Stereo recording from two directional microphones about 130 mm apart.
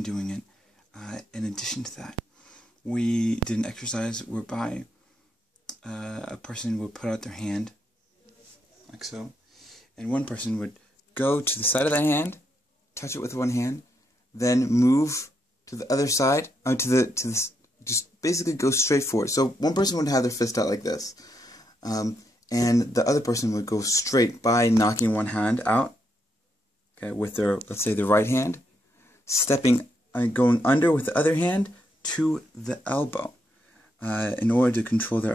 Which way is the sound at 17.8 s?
20° left (ahead or behind).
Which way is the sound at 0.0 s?
5° left (ahead or behind).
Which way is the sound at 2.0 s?
5° left (ahead or behind).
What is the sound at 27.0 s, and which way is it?
Speech, 15° left (ahead or behind).